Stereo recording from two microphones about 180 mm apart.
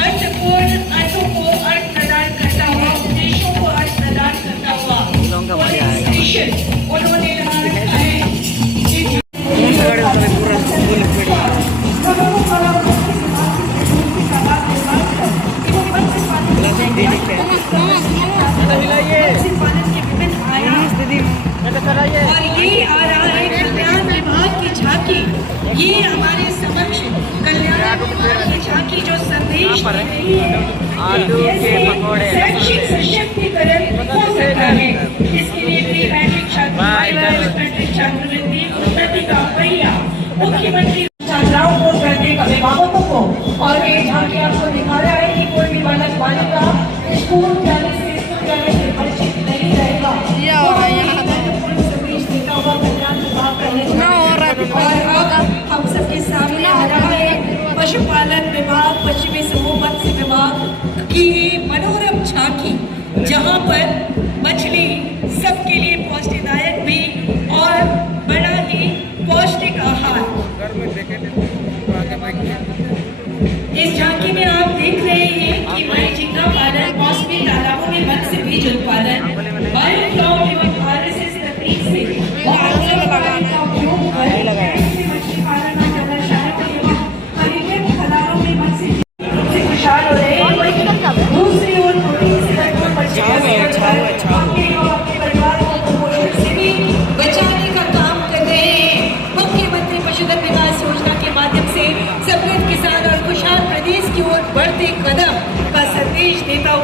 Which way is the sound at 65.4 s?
80° right.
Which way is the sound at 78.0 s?
55° right (ahead or behind).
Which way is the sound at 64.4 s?
80° right.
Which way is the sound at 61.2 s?
70° right (ahead or behind).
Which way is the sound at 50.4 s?
45° right (ahead or behind).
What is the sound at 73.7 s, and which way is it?
Music, 75° right (ahead or behind).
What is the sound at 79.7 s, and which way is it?
Music, 65° right (ahead or behind).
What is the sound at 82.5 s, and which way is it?
Music, 40° right (ahead or behind).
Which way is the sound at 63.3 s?
80° right.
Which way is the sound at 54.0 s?
55° right (ahead or behind).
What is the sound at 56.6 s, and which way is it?
Music, 45° right (ahead or behind).